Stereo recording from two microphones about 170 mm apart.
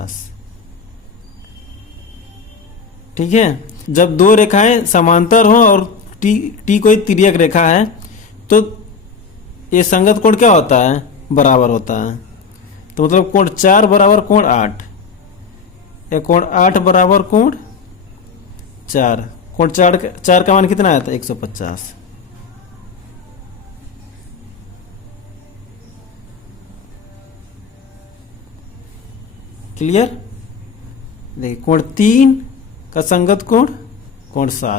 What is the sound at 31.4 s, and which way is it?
Speech, 50° left (ahead or behind).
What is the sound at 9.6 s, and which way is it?
Speech, 50° left (ahead or behind).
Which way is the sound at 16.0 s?
50° left (ahead or behind).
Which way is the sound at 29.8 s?
40° left (ahead or behind).